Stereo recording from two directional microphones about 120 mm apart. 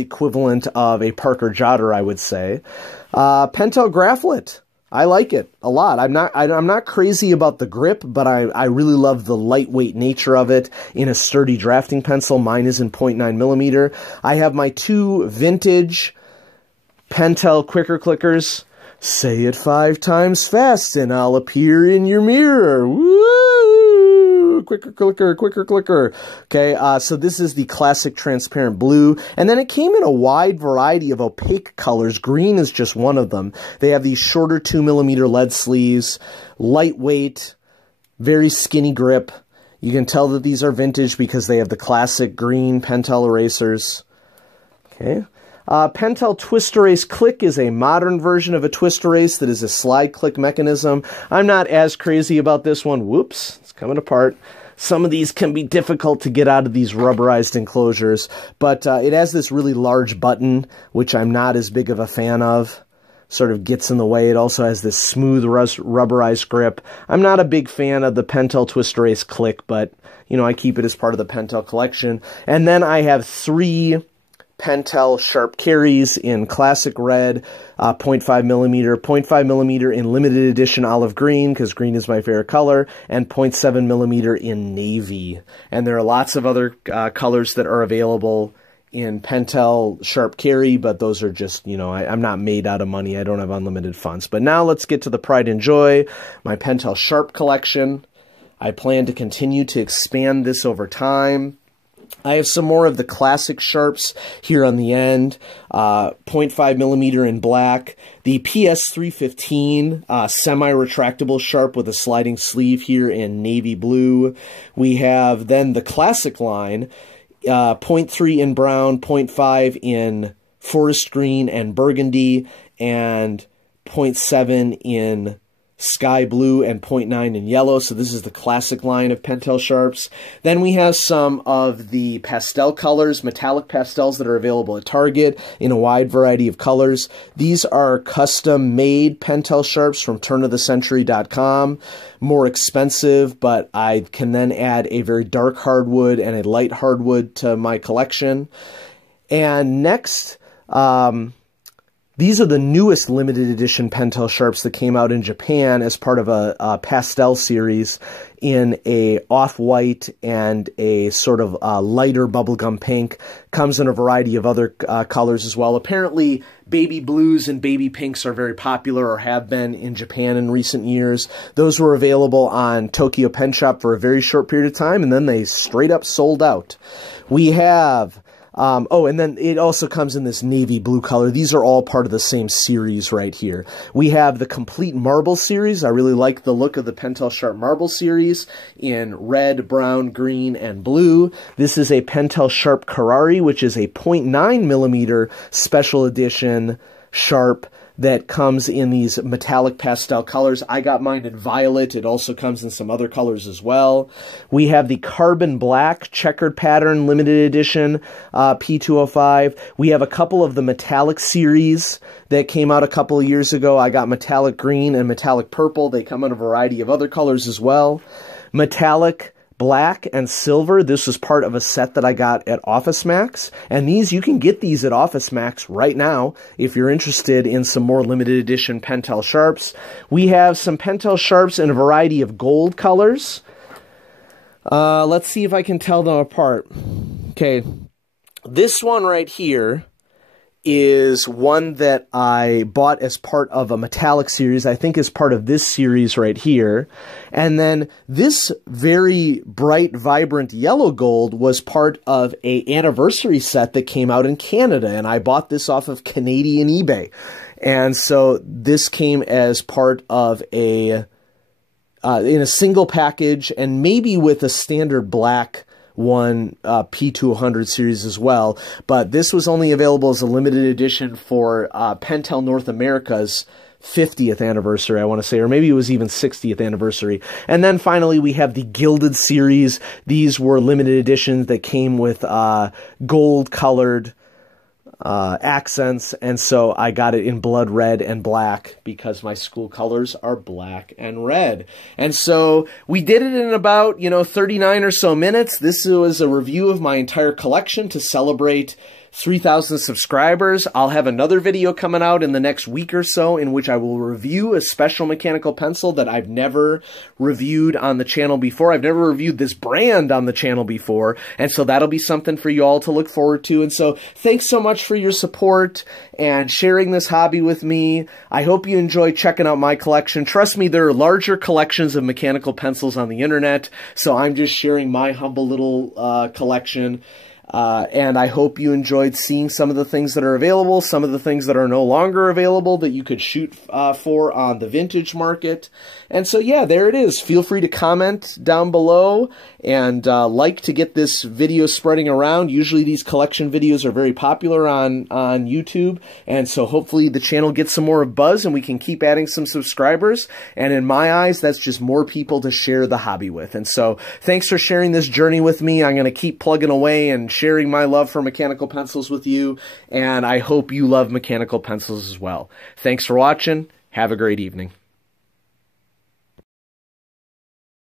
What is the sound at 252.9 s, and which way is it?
Speech, 50° left (ahead or behind).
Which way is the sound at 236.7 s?
50° left (ahead or behind).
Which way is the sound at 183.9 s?
25° left (ahead or behind).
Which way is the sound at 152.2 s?
20° left (ahead or behind).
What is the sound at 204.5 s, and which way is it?
Speech, 15° left (ahead or behind).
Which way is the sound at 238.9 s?
40° left (ahead or behind).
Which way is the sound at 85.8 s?
25° left (ahead or behind).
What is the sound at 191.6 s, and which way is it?
Speech, 15° left (ahead or behind).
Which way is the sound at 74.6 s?
35° left (ahead or behind).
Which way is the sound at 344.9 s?
55° left (ahead or behind).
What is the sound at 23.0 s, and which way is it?
Speech, 50° left (ahead or behind).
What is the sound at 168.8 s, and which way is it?
Speech, 25° left (ahead or behind).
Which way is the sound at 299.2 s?
50° left (ahead or behind).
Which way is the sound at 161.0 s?
25° left (ahead or behind).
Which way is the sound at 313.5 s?
65° left (ahead or behind).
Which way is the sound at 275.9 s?
5° left (ahead or behind).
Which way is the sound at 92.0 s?
25° left (ahead or behind).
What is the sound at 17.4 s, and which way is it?
Speech, 15° left (ahead or behind).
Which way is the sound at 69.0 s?
10° left (ahead or behind).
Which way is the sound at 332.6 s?
40° left (ahead or behind).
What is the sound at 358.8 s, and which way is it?
Speech, 55° left (ahead or behind).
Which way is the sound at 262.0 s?
40° left (ahead or behind).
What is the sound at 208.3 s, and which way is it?
Speech, 30° left (ahead or behind).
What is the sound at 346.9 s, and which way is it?
Speech, 35° left (ahead or behind).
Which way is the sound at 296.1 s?
70° left (ahead or behind).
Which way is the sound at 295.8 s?
40° left (ahead or behind).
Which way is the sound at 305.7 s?
65° left (ahead or behind).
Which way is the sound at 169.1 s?
40° left (ahead or behind).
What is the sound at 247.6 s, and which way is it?
Speech, 30° left (ahead or behind).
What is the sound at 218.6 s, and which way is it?
Speech, 20° left (ahead or behind).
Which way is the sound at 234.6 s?
40° left (ahead or behind).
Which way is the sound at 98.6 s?
55° left (ahead or behind).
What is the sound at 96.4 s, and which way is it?
Speech, 30° left (ahead or behind).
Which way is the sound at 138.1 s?
45° left (ahead or behind).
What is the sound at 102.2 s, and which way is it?
Speech, 50° left (ahead or behind).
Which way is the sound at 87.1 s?
15° left (ahead or behind).